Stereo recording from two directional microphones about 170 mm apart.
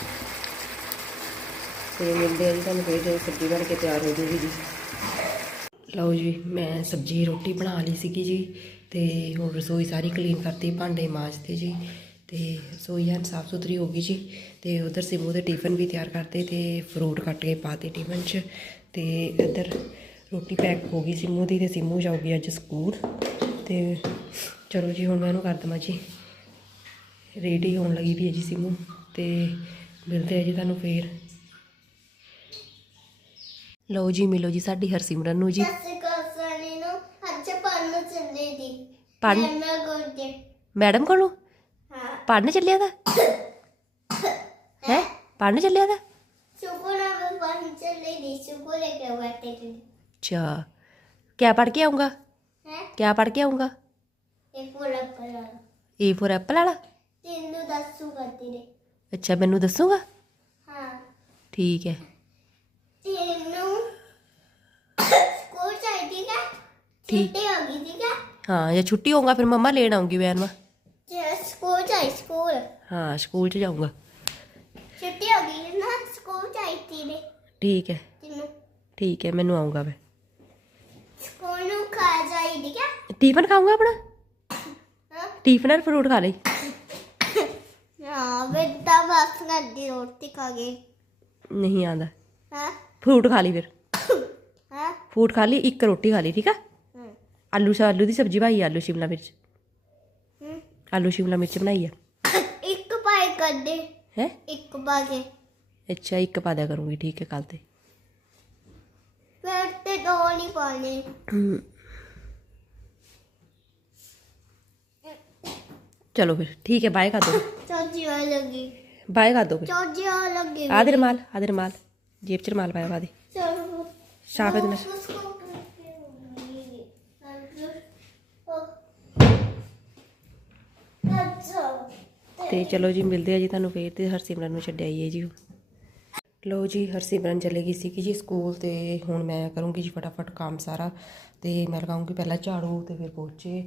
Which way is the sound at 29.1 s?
5° right (ahead or behind).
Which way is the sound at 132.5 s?
10° right (ahead or behind).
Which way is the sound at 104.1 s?
20° right (ahead or behind).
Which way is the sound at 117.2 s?
15° right (ahead or behind).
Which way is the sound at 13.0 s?
20° right (ahead or behind).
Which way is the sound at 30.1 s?
10° right (ahead or behind).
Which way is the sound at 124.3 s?
10° right (ahead or behind).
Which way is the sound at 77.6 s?
15° right (ahead or behind).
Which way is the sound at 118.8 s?
20° right (ahead or behind).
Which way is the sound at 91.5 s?
15° right (ahead or behind).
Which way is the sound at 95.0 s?
15° right (ahead or behind).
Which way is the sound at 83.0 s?
20° right (ahead or behind).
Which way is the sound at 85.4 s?
15° right (ahead or behind).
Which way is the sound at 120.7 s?
Centre (ahead or behind).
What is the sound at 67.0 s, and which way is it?
A child's voice, 5° right (ahead or behind).